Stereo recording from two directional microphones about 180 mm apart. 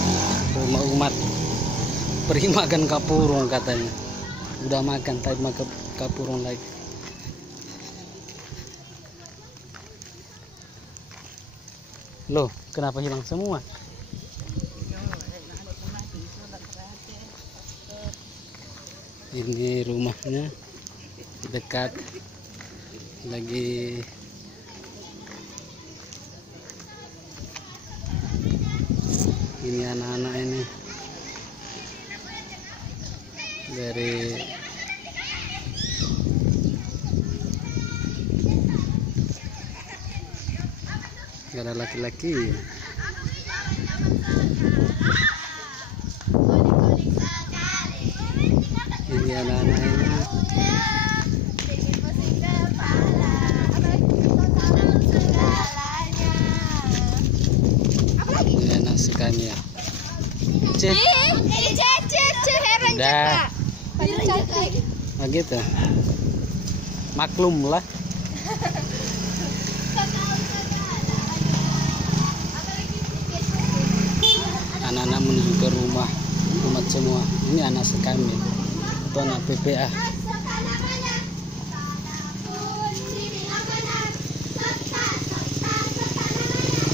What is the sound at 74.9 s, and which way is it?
Speech, centre (ahead or behind).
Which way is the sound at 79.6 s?
35° left (ahead or behind).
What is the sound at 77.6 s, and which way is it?
Speech, 25° left (ahead or behind).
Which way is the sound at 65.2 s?
15° left (ahead or behind).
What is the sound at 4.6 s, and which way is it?
Speech, 10° left (ahead or behind).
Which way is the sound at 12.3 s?
15° left (ahead or behind).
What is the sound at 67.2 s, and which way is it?
Speech, 15° left (ahead or behind).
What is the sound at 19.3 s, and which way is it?
Speech, 30° left (ahead or behind).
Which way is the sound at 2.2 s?
Centre (ahead or behind).